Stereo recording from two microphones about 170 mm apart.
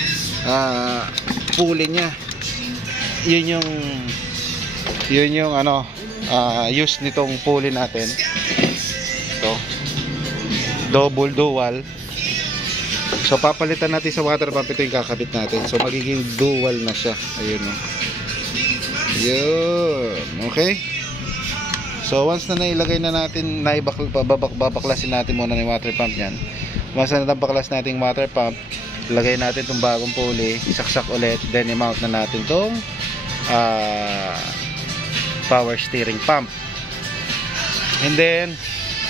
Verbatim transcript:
uh, pulley niya. Yun yung yun yung ano uh, use nitong pulley natin. Ito, double dual. So papalitan natin sa water pump. Ito yung kakabit natin. So magiging dual na siya. Ayun o. Yun. Okay. So once na nailagay na natin, naibabak-babaklasin natin muna ng water pump niyan. Once na nabaklas natin yung water pump, lagay natin itong bagong pulley, isaksak ulit, then i-mount na natin itong uh, power steering pump. And then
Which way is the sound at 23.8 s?
10° right (ahead or behind).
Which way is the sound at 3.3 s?
10° right (ahead or behind).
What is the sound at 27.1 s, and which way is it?
Speech, 5° right (ahead or behind).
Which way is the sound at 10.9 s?
5° left (ahead or behind).